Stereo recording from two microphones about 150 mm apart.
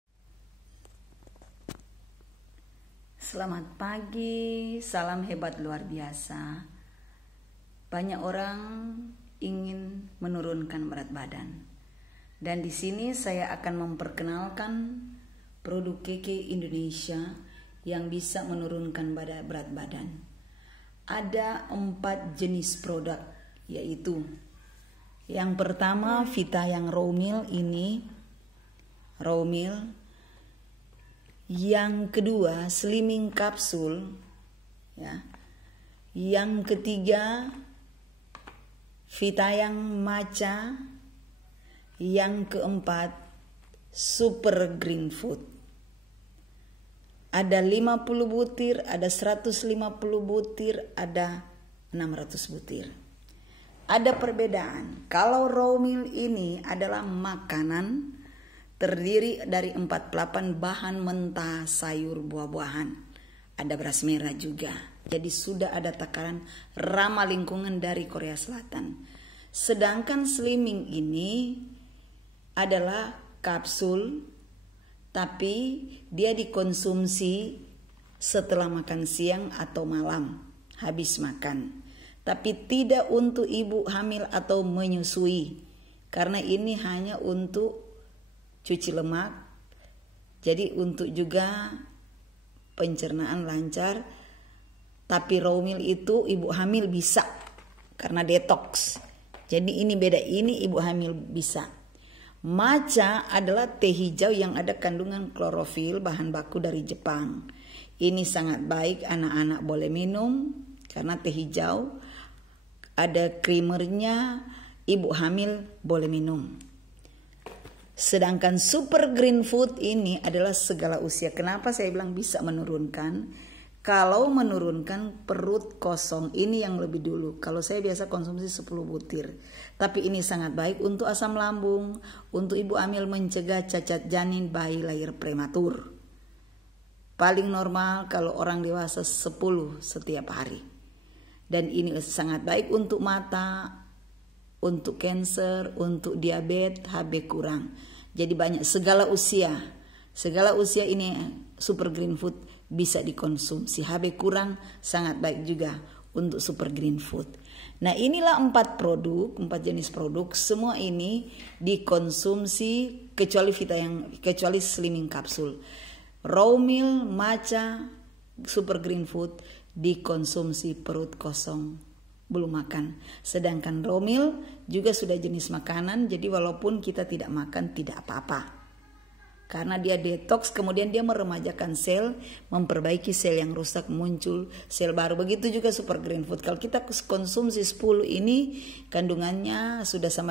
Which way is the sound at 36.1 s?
45° right (ahead or behind).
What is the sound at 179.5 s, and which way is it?
Speech, 30° right (ahead or behind).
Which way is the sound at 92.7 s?
45° right (ahead or behind).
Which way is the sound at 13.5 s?
Centre (ahead or behind).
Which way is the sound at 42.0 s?
50° right (ahead or behind).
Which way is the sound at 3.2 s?
15° right (ahead or behind).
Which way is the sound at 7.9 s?
20° right (ahead or behind).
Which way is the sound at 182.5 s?
65° right (ahead or behind).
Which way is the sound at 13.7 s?
20° right (ahead or behind).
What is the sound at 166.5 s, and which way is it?
Speech, 40° right (ahead or behind).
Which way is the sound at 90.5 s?
45° right (ahead or behind).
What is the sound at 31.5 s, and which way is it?
Speech, 50° right (ahead or behind).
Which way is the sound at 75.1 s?
40° right (ahead or behind).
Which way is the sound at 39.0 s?
45° right (ahead or behind).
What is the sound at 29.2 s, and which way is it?
A woman's voice, 35° right (ahead or behind).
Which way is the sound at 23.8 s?
30° right (ahead or behind).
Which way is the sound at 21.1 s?
30° right (ahead or behind).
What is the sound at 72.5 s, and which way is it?
A woman's voice, 40° right (ahead or behind).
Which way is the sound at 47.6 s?
40° right (ahead or behind).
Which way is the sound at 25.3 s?
35° right (ahead or behind).